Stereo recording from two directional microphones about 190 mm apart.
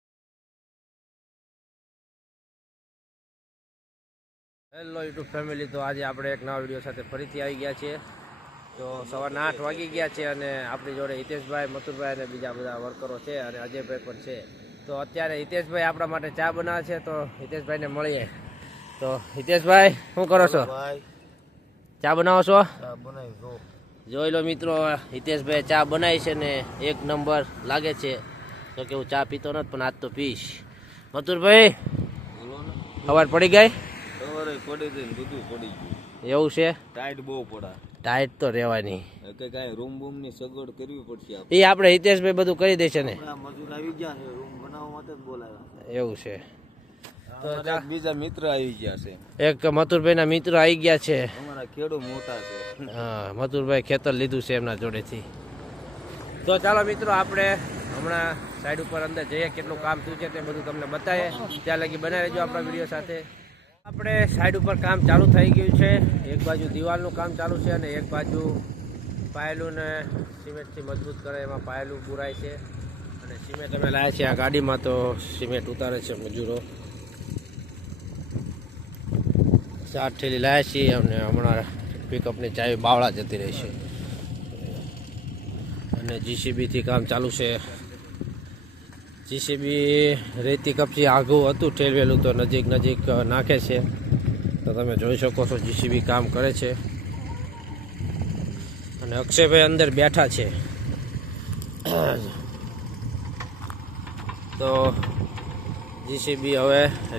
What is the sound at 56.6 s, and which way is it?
Speech, 5° left (ahead or behind).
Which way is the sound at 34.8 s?
50° left (ahead or behind).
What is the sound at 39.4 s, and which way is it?
Speech, 25° left (ahead or behind).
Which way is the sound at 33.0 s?
5° right (ahead or behind).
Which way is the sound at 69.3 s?
5° left (ahead or behind).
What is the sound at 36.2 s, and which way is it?
Speech, 5° right (ahead or behind).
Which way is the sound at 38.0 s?
5° right (ahead or behind).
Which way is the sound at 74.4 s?
15° right (ahead or behind).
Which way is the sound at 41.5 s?
5° right (ahead or behind).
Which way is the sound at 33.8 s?
55° left (ahead or behind).